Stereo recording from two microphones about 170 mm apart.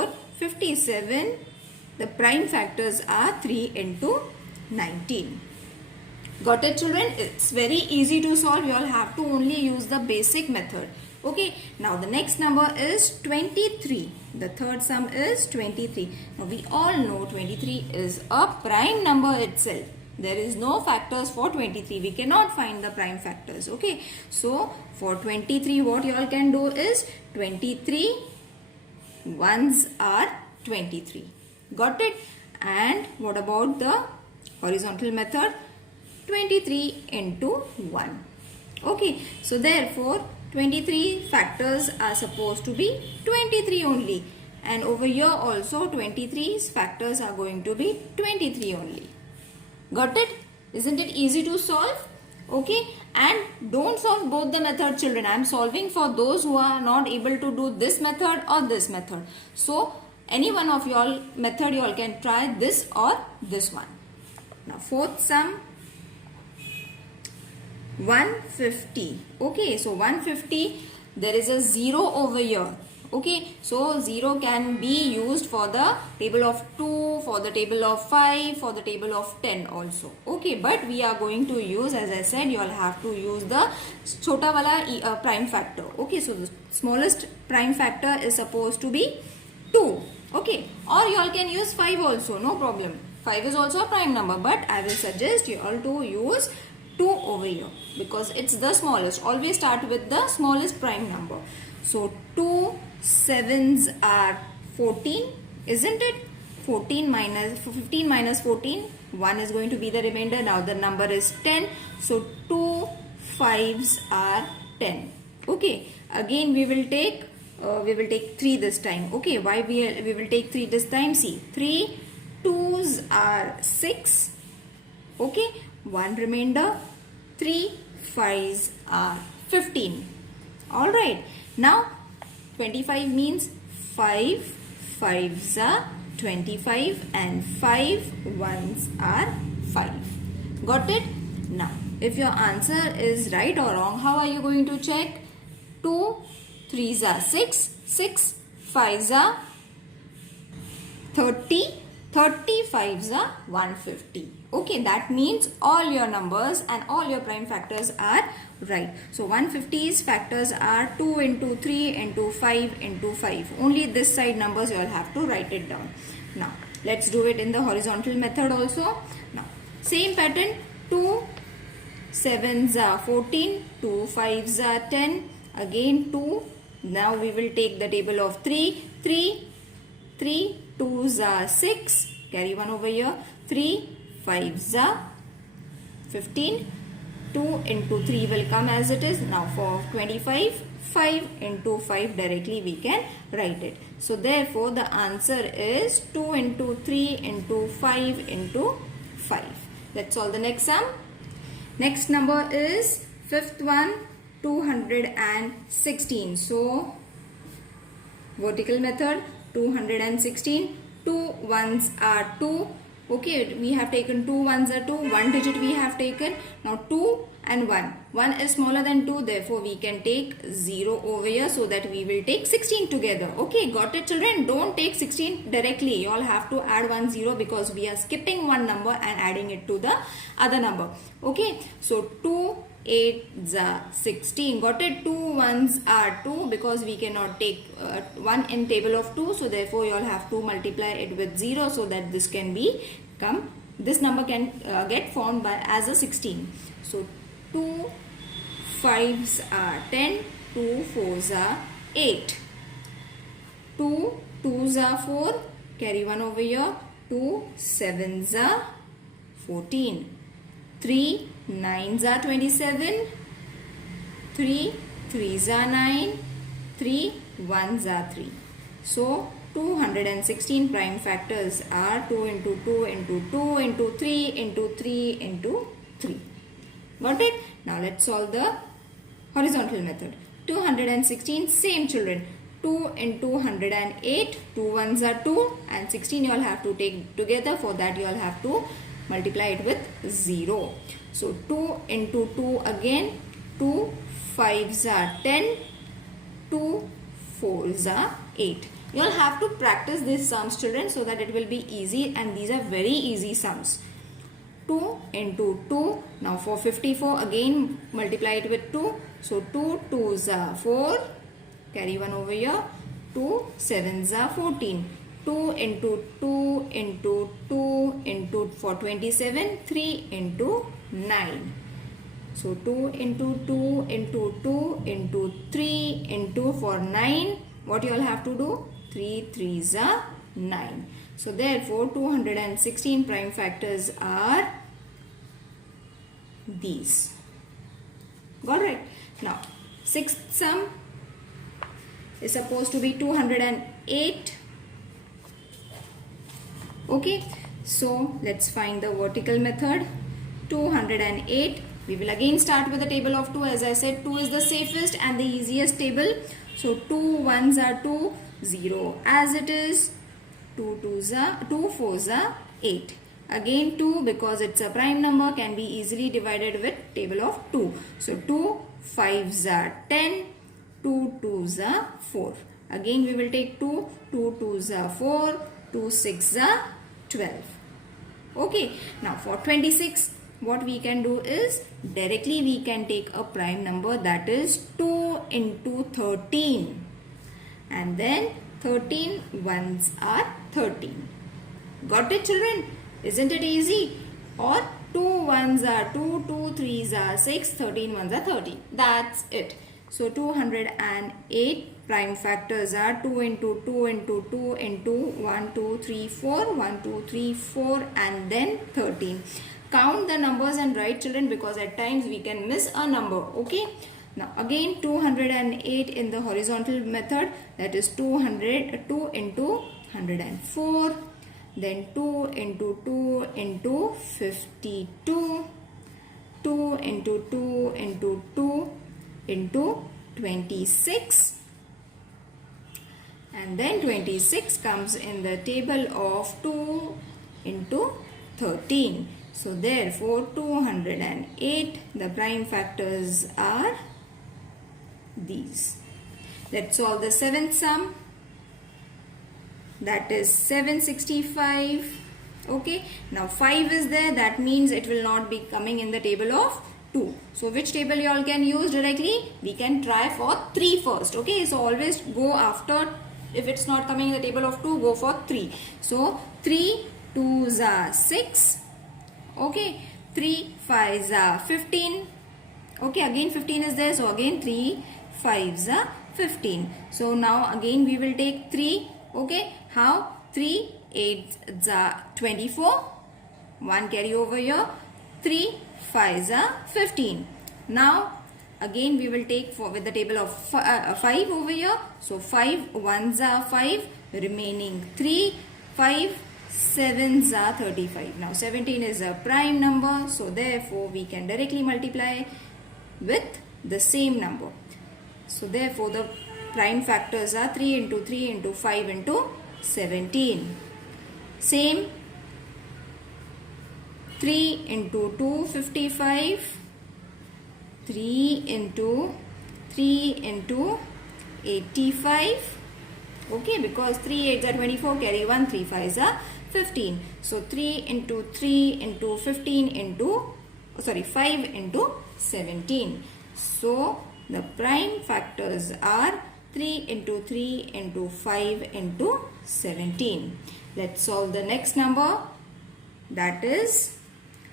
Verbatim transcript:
fifty-seven, the prime factors are three into nineteen. Got it, children? It's very easy to solve. You all have to only use the basic method. Okay, now the next number is twenty-three. The third sum is twenty-three. Now we all know twenty-three is a prime number itself. There is no factors for twenty-three. We cannot find the prime factors. Okay, so for twenty-three, what you all can do is twenty-three ones are twenty-three. Got it? And what about the horizontal method? twenty-three into one. Okay, so therefore twenty-three factors are supposed to be twenty-three only, and over here also twenty-three's factors are going to be twenty-three only. Got it? Isn't it easy to solve? Okay, and don't solve both the method, children. I am solving for those who are not able to do this method or this method. So any one of your method you all can try, this or this one. Now fourth sum, one hundred fifty. Okay, so one hundred fifty, there is a zero over here. Okay, so zero can be used for the table of two, for the table of five, for the table of ten also. Okay, but we are going to use, as I said, you all have to use the chota wala uh, prime factor. Okay, so the smallest prime factor is supposed to be two. Okay, or you all can use five also, no problem. five is also a prime number, but I will suggest you all to use two over here because it's the smallest. Always start with the smallest prime number. So two sevens are fourteen, isn't it? fourteen minus fifteen minus fourteen, one is going to be the remainder. Now the number is ten. So two fives are ten. Okay, again we will take uh, we will take three this time. Okay, why we we will take three this time? See, three twos are six. Okay, one remainder. Three fives are fifteen. All right. Now twenty-five means five fives are twenty-five and five ones are five. Got it? Now if your answer is right or wrong, how are you going to check? two threes are six, six fives are thirty, thirty fives are one hundred fifty. Okay, that means all your numbers and all your prime factors are right. So one hundred fifty's factors are two into three into five into five. Only this side numbers you all have to write it down. Now let's do it in the horizontal method also. Now same pattern, two sevens are fourteen, two fives are ten, again two. Now we will take the table of three, three, three twos are six, carry one over here, three fives are fifteen, two into three will come as it is. Now for twenty-five, five into five directly we can write it. So therefore the answer is two into three into five into five. Let's solve the next sum. Next number is fifth one, two hundred sixteen. So vertical method, two hundred sixteen, two ones are two. Okay, we have taken two ones are two, one digit we have taken. Now two and one. one is smaller than two, therefore we can take zero over here so that we will take sixteen together. Okay, got it, children? Don't take sixteen directly. You all have to add one zero because we are skipping one number and adding it to the other number. Okay, so two eights are sixteen. Got it? Two ones are two because we cannot take uh, one in table of two. So therefore you all have to multiply it with zero so that this can be come. This number can uh, get formed by as a sixteen. So two fives are ten, two fours are eight, two twos are four, carry one over here, two sevens are fourteen, three nines are twenty-seven, three threes are nine, three ones are three. So two hundred sixteen prime factors are two into two into two into three into three into three. Got it? Now let's solve the Horizontal method. two hundred sixteen, same children. two into one hundred eight, two ones are two, and sixteen you all have to take together. For that you all have to multiply it with zero. So two into two again, two fives are ten, two fours are eight. You all have to practice these sums, children, so that it will be easy, and these are very easy sums. two into two. Now for fifty-four again multiply it with two. So two twos are four. Carry one over here. two sevens are fourteen. two into two into two into for twenty-seven. three into nine. So two into two into two into three into for nine. What you all have to do? three threes are nine. So therefore two hundred sixteen prime factors are these. Got right? Now sixth sum is supposed to be two hundred eight. Okay, so let's find the vertical method. two hundred eight. We will again start with the table of two. As I said, two is the safest and the easiest table. So two ones are two, zero as it is. two twos are two fours are eight. Again two, because it's a prime number, can be easily divided with table of two. So two fives are ten, two twos are four. Again we will take two, two twos are four, two six are twelve. Okay, now for twenty-six, what we can do is directly we can take a prime number, that is two into thirteen, and then thirteen ones are thirteen. Got it, children? Isn't it easy? Or two ones are two, two threes are six, thirteen ones are thirty. That's it. So two hundred eight prime factors are two into two into two into one, two, three, four, one, two, three, four, and then thirteen. Count the numbers and write, children, because at times we can miss a number. Okay. Now again two hundred eight in the horizontal method, that is two hundred, two into one hundred four, then two into two into fifty-two, two into two into two into twenty-six, and then twenty-six comes in the table of two into thirteen. So therefore two hundred eight, the prime factors are these. Let's solve the seventh sum, that is seven sixty-five. Okay, now five is there, that means it will not be coming in the table of two. So which table you all can use directly? We can try for three first. Okay, so always go after, if it's not coming in the table of two, go for three. So three twos are six. Okay, three fives are fifteen. Okay, again fifteen is there, so again three fives are fifteen. So now again we will take three. Okay, how? three eights are twenty-four. one carry over here. three fives are fifteen. Now again we will take for with the table of uh, five over here. So five ones are five, remaining three, five sevens are thirty-five. Now seventeen is a prime number, so therefore we can directly multiply with the same number. So therefore the prime factors are three into three into five into seventeen. Same, three into two, fifty-five. three into three into eighty-five. Okay, because three eights are twenty-four, carry one, three fives are fifteen. So three into three into fifteen into, sorry, five into seventeen. So the prime factors are three into three into five into seventeen. Let's solve the next number, that is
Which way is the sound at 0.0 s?
45° left (ahead or behind).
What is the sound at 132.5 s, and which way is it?
A woman's voice, 35° left (ahead or behind).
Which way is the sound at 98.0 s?
35° left (ahead or behind).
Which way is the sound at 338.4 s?
40° left (ahead or behind).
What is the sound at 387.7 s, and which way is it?
A woman's voice, 50° left (ahead or behind).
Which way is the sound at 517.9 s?
50° left (ahead or behind).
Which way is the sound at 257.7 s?
55° left (ahead or behind).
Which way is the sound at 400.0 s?
50° left (ahead or behind).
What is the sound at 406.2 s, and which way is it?
A woman's voice, 50° left (ahead or behind).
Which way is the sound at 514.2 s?
50° left (ahead or behind).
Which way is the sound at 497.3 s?
50° left (ahead or behind).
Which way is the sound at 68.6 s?
55° left (ahead or behind).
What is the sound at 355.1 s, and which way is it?
A woman's voice, 45° left (ahead or behind).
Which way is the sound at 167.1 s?
45° left (ahead or behind).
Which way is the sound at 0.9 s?
45° left (ahead or behind).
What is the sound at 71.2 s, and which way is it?
A woman's voice, 30° left (ahead or behind).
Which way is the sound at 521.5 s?
45° left (ahead or behind).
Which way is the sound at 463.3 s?
35° left (ahead or behind).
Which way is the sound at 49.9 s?
25° left (ahead or behind).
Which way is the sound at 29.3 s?
45° left (ahead or behind).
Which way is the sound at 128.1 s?
45° left (ahead or behind).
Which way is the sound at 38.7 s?
45° left (ahead or behind).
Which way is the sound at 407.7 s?
45° left (ahead or behind).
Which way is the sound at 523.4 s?
40° left (ahead or behind).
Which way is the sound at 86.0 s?
45° left (ahead or behind).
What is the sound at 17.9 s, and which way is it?
A woman's voice, 30° left (ahead or behind).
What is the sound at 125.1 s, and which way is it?
A woman's voice, 40° left (ahead or behind).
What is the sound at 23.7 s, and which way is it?
A woman's voice, 50° left (ahead or behind).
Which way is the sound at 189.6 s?
40° left (ahead or behind).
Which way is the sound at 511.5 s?
50° left (ahead or behind).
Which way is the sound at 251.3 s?
45° left (ahead or behind).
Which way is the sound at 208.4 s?
60° left (ahead or behind).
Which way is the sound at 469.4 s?
55° left (ahead or behind).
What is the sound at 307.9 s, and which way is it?
A woman's voice, 40° left (ahead or behind).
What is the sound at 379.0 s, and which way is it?
A woman's voice, 55° left (ahead or behind).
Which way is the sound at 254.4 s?
45° left (ahead or behind).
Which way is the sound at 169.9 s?
45° left (ahead or behind).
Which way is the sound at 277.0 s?
40° left (ahead or behind).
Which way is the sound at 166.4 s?
40° left (ahead or behind).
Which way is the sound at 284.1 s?
45° left (ahead or behind).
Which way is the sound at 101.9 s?
50° left (ahead or behind).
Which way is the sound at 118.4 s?
50° left (ahead or behind).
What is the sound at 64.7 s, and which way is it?
A woman's voice, 55° left (ahead or behind).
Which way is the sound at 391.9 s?
45° left (ahead or behind).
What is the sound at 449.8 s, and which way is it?
A woman's voice, 55° left (ahead or behind).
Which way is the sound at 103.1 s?
50° left (ahead or behind).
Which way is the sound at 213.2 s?
50° left (ahead or behind).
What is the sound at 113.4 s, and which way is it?
A woman's voice, 40° left (ahead or behind).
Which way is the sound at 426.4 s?
45° left (ahead or behind).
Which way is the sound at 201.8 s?
55° left (ahead or behind).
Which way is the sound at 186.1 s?
40° left (ahead or behind).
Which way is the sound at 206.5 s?
55° left (ahead or behind).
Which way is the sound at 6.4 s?
30° left (ahead or behind).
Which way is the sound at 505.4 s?
50° left (ahead or behind).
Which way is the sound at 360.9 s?
50° left (ahead or behind).